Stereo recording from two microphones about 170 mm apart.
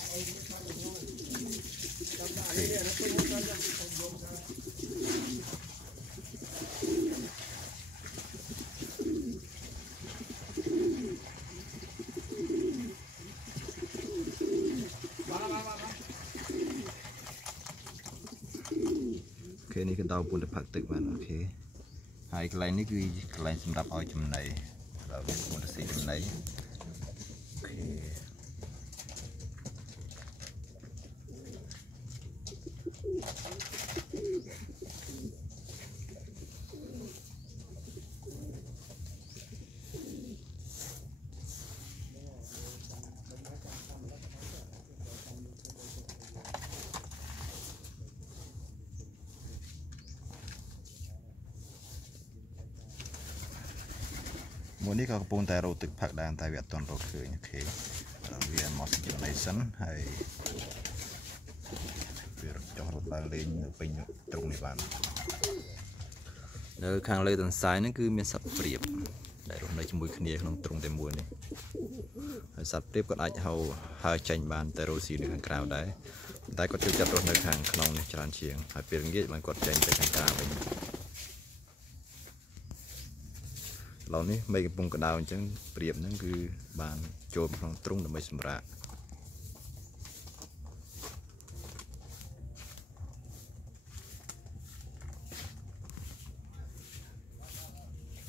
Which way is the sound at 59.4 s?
5° left (ahead or behind).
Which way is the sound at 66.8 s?
5° left (ahead or behind).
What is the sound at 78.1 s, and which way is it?
Speech, 10° left (ahead or behind).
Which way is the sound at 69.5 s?
Centre (ahead or behind).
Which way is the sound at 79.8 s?
40° right (ahead or behind).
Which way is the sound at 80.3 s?
20° right (ahead or behind).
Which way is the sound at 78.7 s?
10° left (ahead or behind).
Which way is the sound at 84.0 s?
15° left (ahead or behind).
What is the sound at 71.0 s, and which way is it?
Speech, 15° left (ahead or behind).